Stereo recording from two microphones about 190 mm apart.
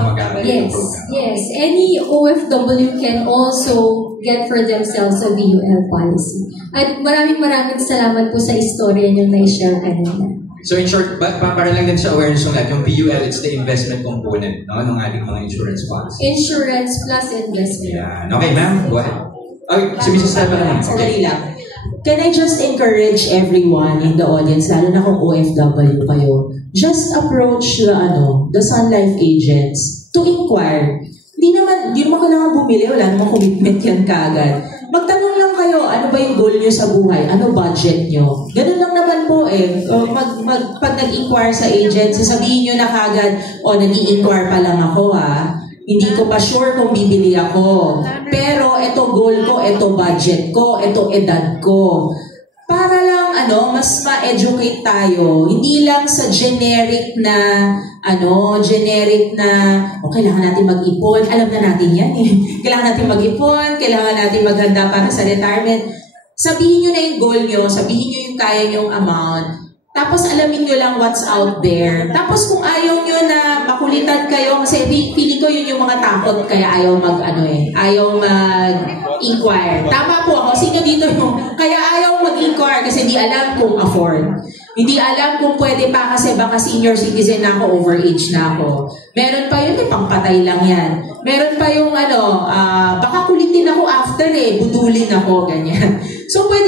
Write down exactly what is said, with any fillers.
Yes, yes. Any O F W can also get for themselves a V U L policy. At maraming maraming salamat po sa istorya niyong na-share kanina. So in short, para lang din sa awareness ng lahat, yung P U L, it's the investment component, no, ng ating mga insurance policy. Insurance plus investment. Yeah. Okay, ma'am, go ahead. Oh, si Missus Stella naman. Sadali lang. Can I just encourage everyone in the audience, lalo na kung O F W kayo, just approach the, ano, the Sun Life agents to inquire. Di naman, di naman kailangan bumili, wala namang commitment yan kaagad. Magtanong lang kayo, ano ba yung goal nyo sa buhay? Ano budget nyo? Ganun lang naman po eh. Mag, mag, pag nag-inquire sa agent, sasabihin nyo na kagad, o, oh, nag-i-inquire pa lang ako ha. Hindi ko pa sure kung bibili ako. Pero ito goal ko, ito budget ko, ito edad ko. Para lang ano, mas ma-educate tayo. Hindi lang sa generic na ano, generic na o oh, kailangan natin mag-ipon. Alam na natin yan eh. Kailangan natin mag-ipon, kailangan natin maghanda para sa retirement. Sabihin nyo na yung goal nyo, sabihin nyo yung kaya nyong amount. Tapos alamin nyo lang what's out there. Tapos kung ayaw nyo na makulitan kayo, kasi feeling ko yun yung mga takot kaya ayaw mag ano eh, ayaw mag-inquire. Tama po ako, sino dito yung kaya ayaw mag-inquire kasi di alam kung afford. Hindi alam kung pwede pa kasi baka senior citizen na ako, overage na ako. Meron pa yun, eh, pangpatay lang yan. Meron pa yung ano, uh, baka kulitin ako after eh, budulin ako, ganyan. So pwede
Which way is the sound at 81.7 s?
55° left (ahead or behind).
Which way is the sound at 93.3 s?
55° left (ahead or behind).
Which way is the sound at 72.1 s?
55° left (ahead or behind).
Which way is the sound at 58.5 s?
55° left (ahead or behind).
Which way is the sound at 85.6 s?
55° left (ahead or behind).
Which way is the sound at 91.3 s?
55° left (ahead or behind).